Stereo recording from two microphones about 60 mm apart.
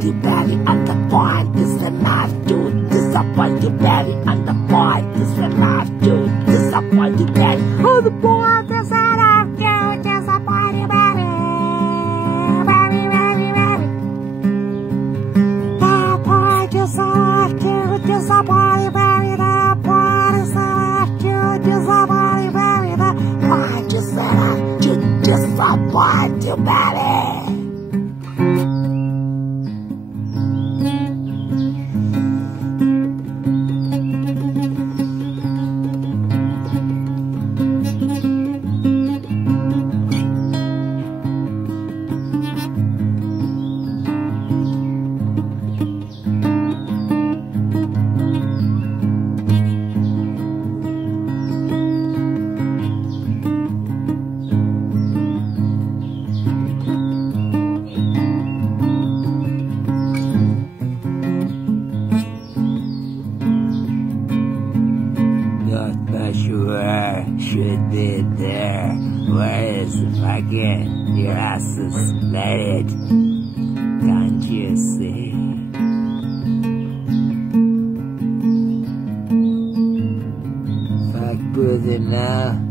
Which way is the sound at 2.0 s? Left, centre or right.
Left.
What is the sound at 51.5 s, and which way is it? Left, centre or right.
Music, right.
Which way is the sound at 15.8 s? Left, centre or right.
Left.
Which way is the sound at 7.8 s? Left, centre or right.
Left.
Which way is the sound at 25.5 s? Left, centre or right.
Left.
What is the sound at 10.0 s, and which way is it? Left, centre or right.
Music, left.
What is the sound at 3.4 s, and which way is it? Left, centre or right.
Speech, left.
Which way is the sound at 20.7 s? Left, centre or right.
Left.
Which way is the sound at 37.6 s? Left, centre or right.
Right.